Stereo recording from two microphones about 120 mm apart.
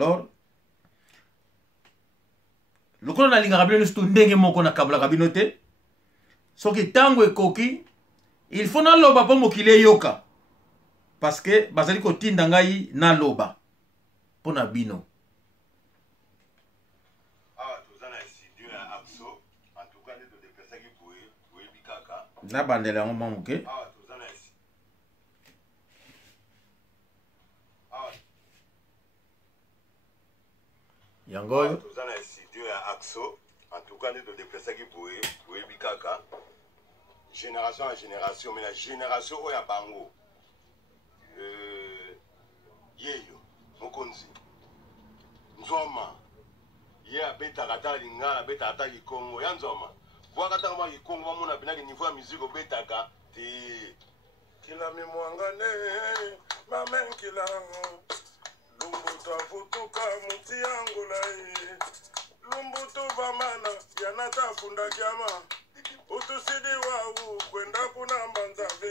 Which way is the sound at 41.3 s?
35° left (ahead or behind).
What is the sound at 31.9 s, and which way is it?
A man's voice, 20° left (ahead or behind).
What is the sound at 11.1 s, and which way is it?
Speech, centre (ahead or behind).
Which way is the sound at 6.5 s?
Centre (ahead or behind).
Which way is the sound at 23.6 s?
15° left (ahead or behind).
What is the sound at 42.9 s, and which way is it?
A man's voice, 35° left (ahead or behind).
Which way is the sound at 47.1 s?
35° left (ahead or behind).